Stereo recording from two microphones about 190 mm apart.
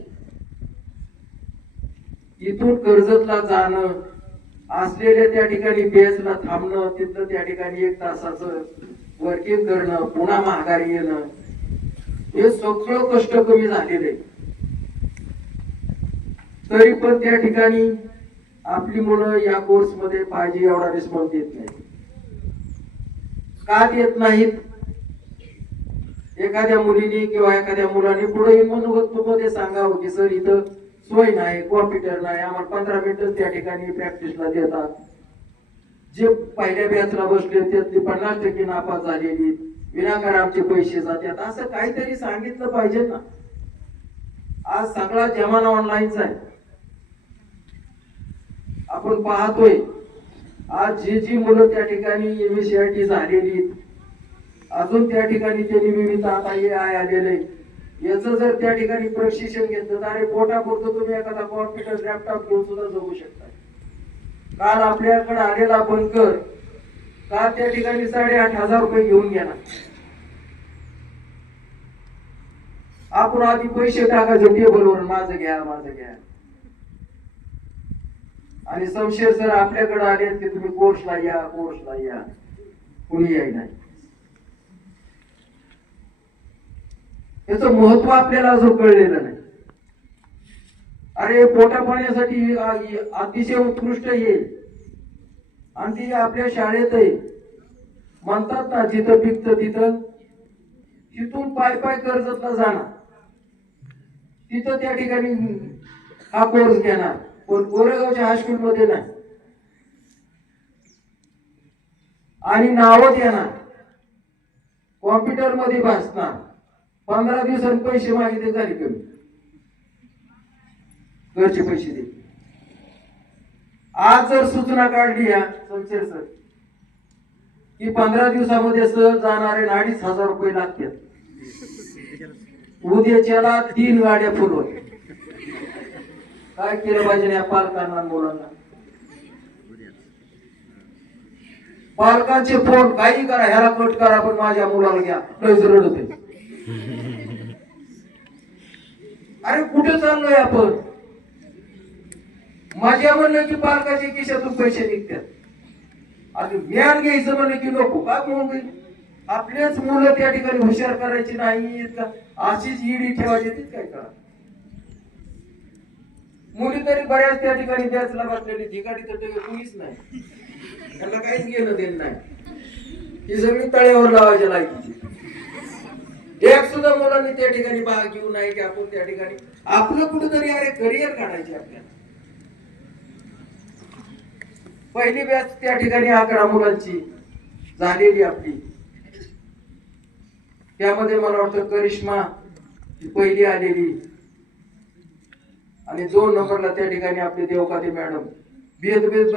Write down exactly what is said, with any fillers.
इथून कर्जतला जाणं, असलेल्या त्या ठिकाणी बेसला थांबणं, तिथं त्या ठिकाणी एक तासाचं वर्किंग करणं, पुन्हा माघारी येणं, हे सगळं कष्ट कमी झालेले. तरी पण त्या ठिकाणी आपली मुलं या कोर्स मध्ये पाहिजे एवढा रिस्पॉन्स देत नाही. का देत नाहीत? एखाद्या मुलीने किंवा एखाद्या मुलाने पुढे येऊन मध्ये सांगावं की सर इथं सोय नाही, कॉम्प्युटर नाही, आम्हाला पंधरा मिनिटच त्या ठिकाणी प्रॅक्टिसला देतात. जे पहिल्या बॅचला बसले त्यातली पन्नास टक्के नापास झालेली, विनाकारण आमचे पैसे जातात, असं काहीतरी सांगितलं पाहिजे ना. आज सगळा जमाना ऑनलाईनचा आहे. आपण पाहतोय आज जी जी मुलं त्या ठिकाणी एमएससीआयटी झालेली, अजून त्या ठिकाणी त्यांनी विविध आता ए आय आलेले, याचं जर त्या ठिकाणी प्रशिक्षण घेतलं तर अरे पोटापुरतं तुम्ही एखादा कॉम्प्युटर लॅपटॉप घेऊन सुद्धा जगू शकता. काल आपल्याकडे आलेला बनकर का त्या ठिकाणी साडेआठ हजार रुपये घेऊन गेला. आपण आधी पैसे टाकायचे टेबलवर, माझं घ्या माझं घ्या. आणि समशेर सर आपल्याकडे आले की तुम्ही कोर्सला या कोर्सला या, कुणी याय नाही. याचं महत्व आपल्याला अजून कळलेलं नाही. अरे पोटा पाण्यासाठी अतिशय उत्कृष्ट येईल आणि ती आपल्या शाळेत आहे. म्हणतात ना जिथं पिकतं तिथं, तिथून पाय पाय कर्जतला जाणार, तिथं त्या ठिकाणी हा कोर्स घेणार, पण गोरेगावच्या हायस्कूल मध्ये नाही. आणि नावं देणार, कॉम्प्युटर मध्ये बसणार, पंधरा दिवसांनी पैसे मागितले झाले कमी, घरचे पैसे दे. आज जर सूचना काढली या समशेर सर की पंधरा दिवसामध्ये सहज जाणारे अडीच हजार रुपये लागतात, उद्याच्याला तीन गाड्या फुल होत्या. काय केलं पाहिजे या पालकांना, मुलांना? पालकांचे फोन काही करा, ह्याला कट करा, पण माझ्या मुलाला घ्या, लयच रडते. अरे कुठे चाललोय आपण? माझ्या म्हणलं की पालकाच्या खिशातून पैसे निघतात, आणि ज्ञान घ्यायचं म्हणलं की नको. का म्हणून आपलेच मुलं त्या ठिकाणी हुशार करायची नाही का, अशीच ईडी ठेवायची, तीच काय करा. मुली तरी बऱ्याच त्या ठिकाणी बॅचला बसलेली, ठिकाणी तर कुणीच नाही, त्यांना काहीच घेणं देणं नाही. ही सगळी तळ्यावर लावायच्या लायकीची. एक सुद्धा मुलांनी त्या ठिकाणी भाग घेऊ नये की आपण त्या ठिकाणी आपलं कुठेतरी अरे करिअर काढायचे आपल्याला. पहिली बॅच त्या ठिकाणी अकरा मुलांची झालेली आपली, त्यामध्ये मला वाटतं करिश्मा पहिली आलेली, आणि दोन नंबरला त्या ठिकाणी आपले देवकाते मॅडम, भेद भेद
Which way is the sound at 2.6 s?
15° right (ahead or behind).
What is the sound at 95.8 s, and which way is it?
Speech, 15° right (ahead or behind).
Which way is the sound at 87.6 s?
15° right (ahead or behind).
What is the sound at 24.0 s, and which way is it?
A man's voice, 20° right (ahead or behind).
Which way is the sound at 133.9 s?
20° right (ahead or behind).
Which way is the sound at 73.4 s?
10° left (ahead or behind).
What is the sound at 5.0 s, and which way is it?
A man's voice, 15° right (ahead or behind).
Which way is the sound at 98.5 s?
10° right (ahead or behind).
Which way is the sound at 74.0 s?
15° right (ahead or behind).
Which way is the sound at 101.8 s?
15° right (ahead or behind).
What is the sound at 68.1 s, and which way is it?
Speech, 10° right (ahead or behind).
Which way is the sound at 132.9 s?
15° right (ahead or behind).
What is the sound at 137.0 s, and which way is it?
A man's voice, 25° right (ahead or behind).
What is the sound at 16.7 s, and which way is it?
A man's voice, 15° right (ahead or behind).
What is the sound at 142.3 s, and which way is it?
A man's voice, 20° right (ahead or behind).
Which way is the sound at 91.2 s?
15° right (ahead or behind).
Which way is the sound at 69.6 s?
35° right (ahead or behind).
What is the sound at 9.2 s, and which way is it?
A man's voice, 20° right (ahead or behind).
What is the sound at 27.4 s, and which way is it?
A man's voice, 20° right (ahead or behind).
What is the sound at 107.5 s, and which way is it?
A man's voice, 15° right (ahead or behind).